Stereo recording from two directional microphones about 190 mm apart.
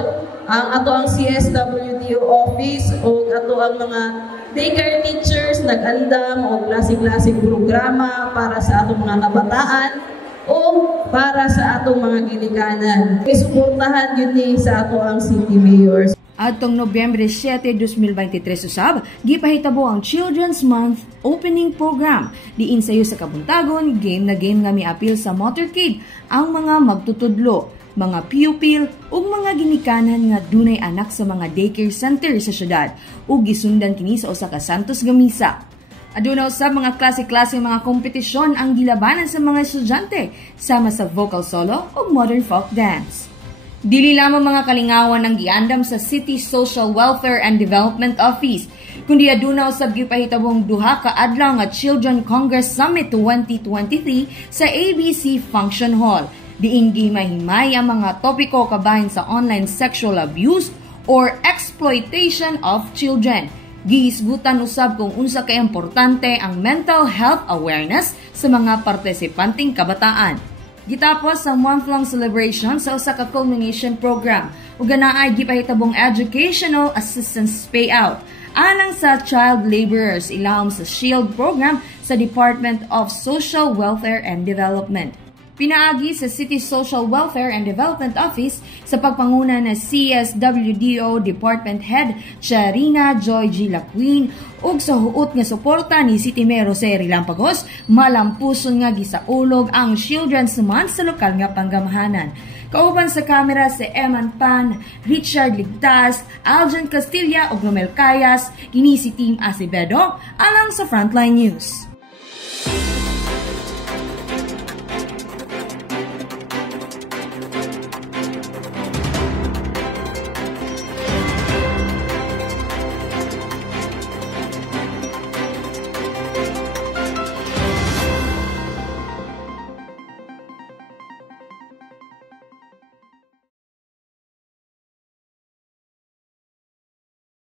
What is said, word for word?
ang ato ang C S W D O office o ato ang mga daycare teachers nag-andam o klasik-klasik programa para sa atong mga kabataan o para sa atong mga ginikanan. Isuportahan yun ni sa ato ang city mayors. Adtong Nobyembre siyete, dos mil veintitres usab, gipahitabo ang Children's Month opening program. Diin sayo sa Kabuntagon, game na game nga miapil sa motorcade ang mga magtutudlo, mga pupil ug mga ginikanan nga dunay anak sa mga daycare center sa syudad ug gisundan kini sa usa ka santos nga misa. Aduna usab mga klase-klase mga kompetisyon ang gilabanan sa mga estudyante sama sa vocal solo ug modern folk dance. Dili lamang mga kalingawan ang giandam sa City Social Welfare and Development Office, kundi aduna usab gipahitabong duha ka adlaw nga Children Congress Summit twenty twenty-three sa A B C Function Hall. Diin gihimay ang mga topiko kabahin sa online sexual abuse or exploitation of children. Gihisgutan usab kung unsa kay importante ang mental health awareness sa mga partisipanting kabataan. Gitapos sa month-long celebration sa usa ka culmination program ug ganaay gipahitabong educational assistance payout alang sa child laborers ilawom sa SHIELD program sa Department of Social Welfare and Development. Pinaagi sa City Social Welfare and Development Office sa pagpanguna na C S W D O Department Head Charina Joy G. Laquin ug sa huot nga suporta ni City Mayor Jose Rilampagos, malampuson nga gisaulog ang Children's Month sa lokal nga panggamahanan. Kauban sa kamera si Eman Pan, Richard Ligtas, Aljan Castilla ug Romel Cayas, kini si Team Acevedo alang sa Frontline News.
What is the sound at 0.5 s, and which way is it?
A woman's voice, 5° left (ahead or behind).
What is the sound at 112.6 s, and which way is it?
Music, centre (ahead or behind).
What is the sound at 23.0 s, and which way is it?
A woman's voice, 40° left (ahead or behind).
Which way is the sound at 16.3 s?
40° left (ahead or behind).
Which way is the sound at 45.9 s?
45° left (ahead or behind).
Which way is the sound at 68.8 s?
45° left (ahead or behind).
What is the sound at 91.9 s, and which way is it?
A woman's voice, 45° left (ahead or behind).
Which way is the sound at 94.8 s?
40° left (ahead or behind).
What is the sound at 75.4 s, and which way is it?
A woman's voice, 45° left (ahead or behind).